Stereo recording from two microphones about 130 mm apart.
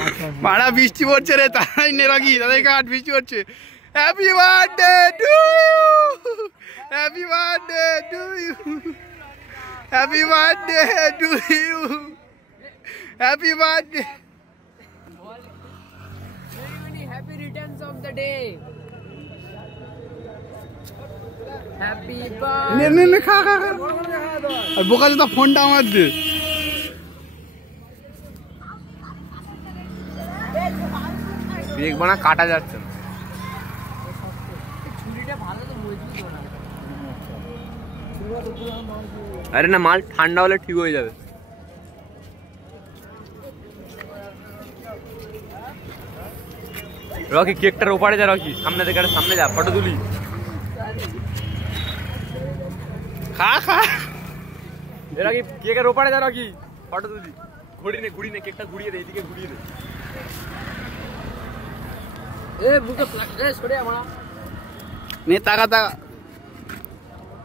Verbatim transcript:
মারা বৃষ্টি পড়ছে রে, তাই নেরাগি তাদেরকে আট বৃষ্টি পড়ছে। Happy birthday to happy birthday to you happy birthday to you happy birthday happy Returns of the day happy birthday নে নে খা খা খা আর বোকা জোতা ফোনটা আমার দে। ব্রেক বানা কাটা যাচ্ছে না, ছুরিটা ভালো তো মজবুত না। আরে না মাল ঠান্ডা হলে ঠিক হয়ে যাবে। রকি কেকটার ওপারে যা, রকি সামনে থেকে সামনে যা, ফটো তুলি। খা খা রকি কেকের ওপারে যা, রকি ফটো তুলি। ঘুরি নে ঘুরি নে কেকটা ঘুরিয়ে দে, এদিকে ঘুরিয়ে দে। এ বুকে প্লাক এ সরে আমা নে তাকা তাকা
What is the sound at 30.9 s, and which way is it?
Music, 15° right (ahead or behind).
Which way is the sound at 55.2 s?
25° right (ahead or behind).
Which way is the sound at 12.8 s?
40° left (ahead or behind).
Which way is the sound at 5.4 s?
25° left (ahead or behind).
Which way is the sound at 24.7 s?
50° left (ahead or behind).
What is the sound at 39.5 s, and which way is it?
Speech, 10° right (ahead or behind).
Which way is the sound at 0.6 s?
40° left (ahead or behind).